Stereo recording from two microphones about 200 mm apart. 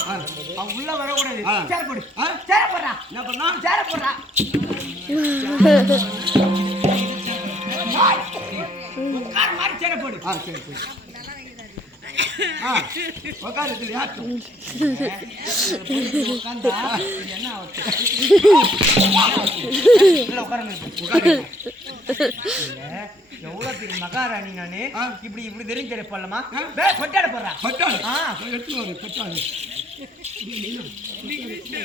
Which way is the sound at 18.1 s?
Centre (ahead or behind).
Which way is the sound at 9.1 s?
30° right (ahead or behind).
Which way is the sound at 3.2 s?
35° right (ahead or behind).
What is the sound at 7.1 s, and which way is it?
Music, 40° right (ahead or behind).